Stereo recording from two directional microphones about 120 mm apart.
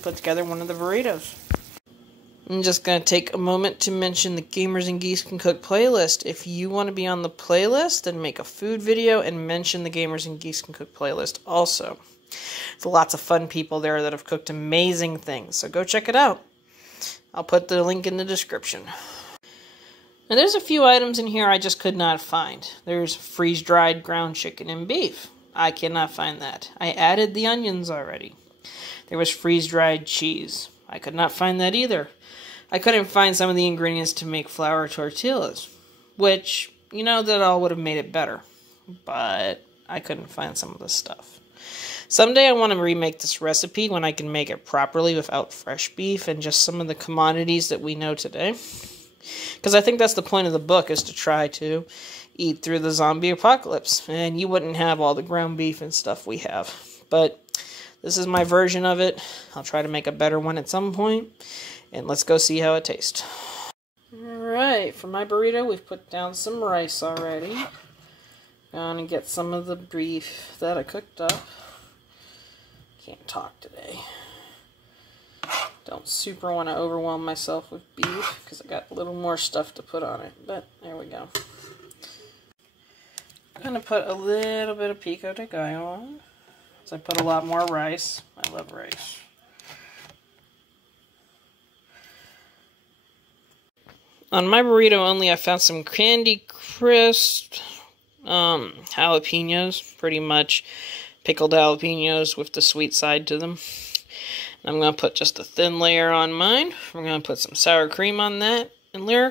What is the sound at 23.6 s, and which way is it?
Speech, 30° left (ahead or behind).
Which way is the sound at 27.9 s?
20° left (ahead or behind).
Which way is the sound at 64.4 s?
30° left (ahead or behind).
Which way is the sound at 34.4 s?
30° left (ahead or behind).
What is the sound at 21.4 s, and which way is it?
Speech, 35° left (ahead or behind).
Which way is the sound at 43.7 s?
Centre (ahead or behind).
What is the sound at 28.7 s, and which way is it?
Speech, 35° left (ahead or behind).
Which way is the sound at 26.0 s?
30° left (ahead or behind).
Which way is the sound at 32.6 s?
15° left (ahead or behind).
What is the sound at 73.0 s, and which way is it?
Speech, 35° left (ahead or behind).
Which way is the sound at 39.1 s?
Centre (ahead or behind).